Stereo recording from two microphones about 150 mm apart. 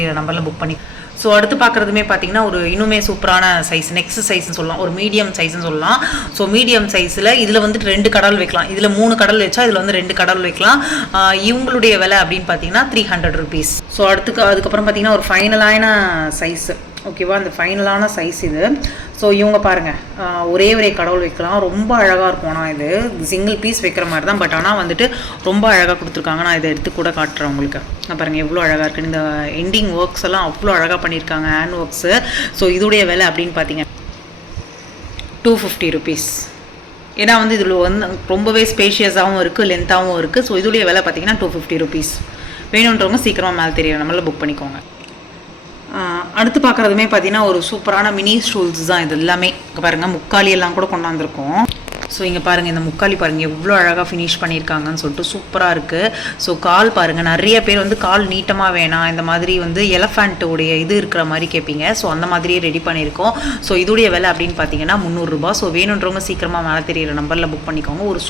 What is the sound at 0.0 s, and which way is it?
A woman's voice, 10° right (ahead or behind).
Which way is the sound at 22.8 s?
5° right (ahead or behind).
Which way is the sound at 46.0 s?
5° right (ahead or behind).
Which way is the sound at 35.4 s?
5° left (ahead or behind).